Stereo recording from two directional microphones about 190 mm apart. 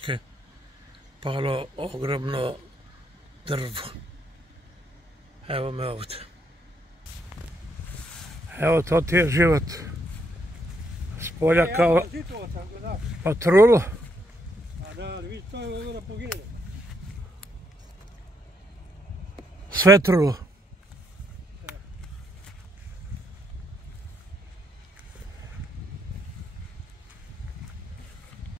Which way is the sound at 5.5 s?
30° right (ahead or behind).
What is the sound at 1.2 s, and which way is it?
Speech, 25° right (ahead or behind).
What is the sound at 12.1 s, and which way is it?
Speech, 55° right (ahead or behind).